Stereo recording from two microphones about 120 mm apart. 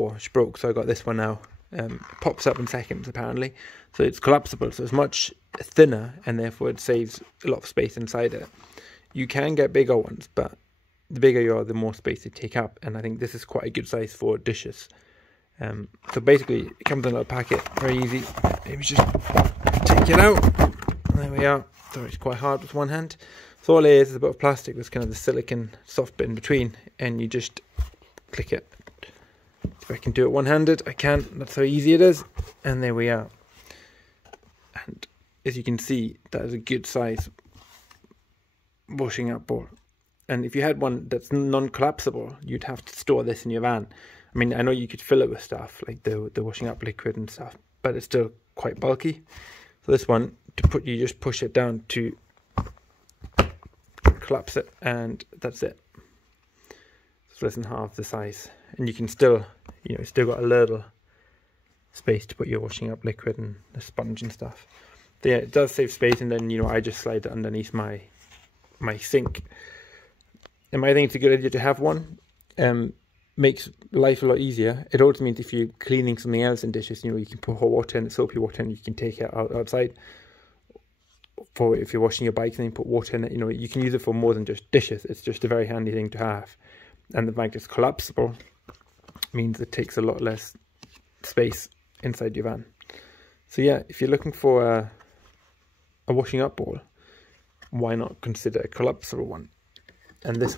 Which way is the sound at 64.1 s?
Centre (ahead or behind).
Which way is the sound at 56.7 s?
10° left (ahead or behind).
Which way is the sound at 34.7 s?
5° left (ahead or behind).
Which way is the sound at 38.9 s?
5° left (ahead or behind).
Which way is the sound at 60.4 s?
15° left (ahead or behind).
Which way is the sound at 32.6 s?
15° left (ahead or behind).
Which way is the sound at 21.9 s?
Centre (ahead or behind).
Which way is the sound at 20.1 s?
10° right (ahead or behind).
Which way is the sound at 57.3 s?
10° left (ahead or behind).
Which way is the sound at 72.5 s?
40° left (ahead or behind).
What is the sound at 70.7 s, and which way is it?
Speech, 20° left (ahead or behind).